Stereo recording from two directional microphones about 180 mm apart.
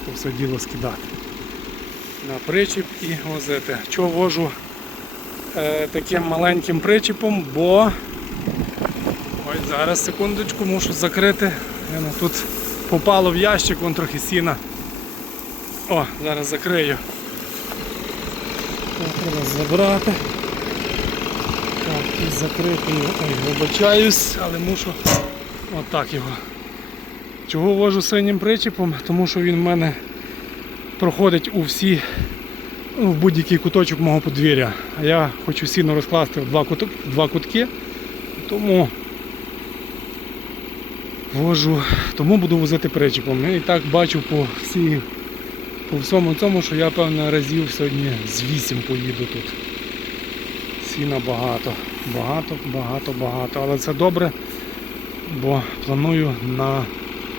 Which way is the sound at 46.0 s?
Centre (ahead or behind).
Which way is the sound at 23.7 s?
15° right (ahead or behind).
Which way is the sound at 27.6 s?
Centre (ahead or behind).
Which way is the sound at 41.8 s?
10° right (ahead or behind).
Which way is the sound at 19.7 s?
35° right (ahead or behind).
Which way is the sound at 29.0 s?
20° right (ahead or behind).